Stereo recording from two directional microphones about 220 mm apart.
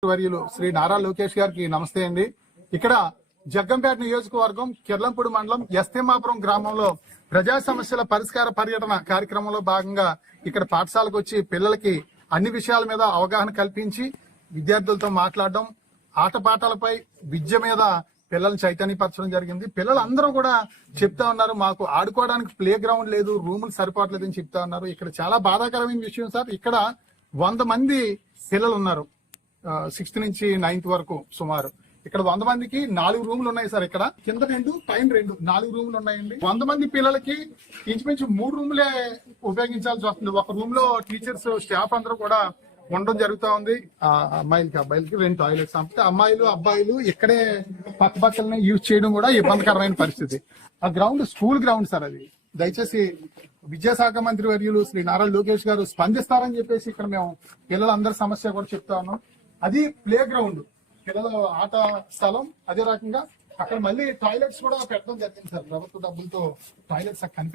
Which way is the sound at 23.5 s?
10° right (ahead or behind).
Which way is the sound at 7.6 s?
Centre (ahead or behind).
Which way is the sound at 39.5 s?
Centre (ahead or behind).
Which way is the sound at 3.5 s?
20° right (ahead or behind).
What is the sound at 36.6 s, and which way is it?
Speech, centre (ahead or behind).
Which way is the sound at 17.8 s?
15° right (ahead or behind).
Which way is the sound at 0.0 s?
15° right (ahead or behind).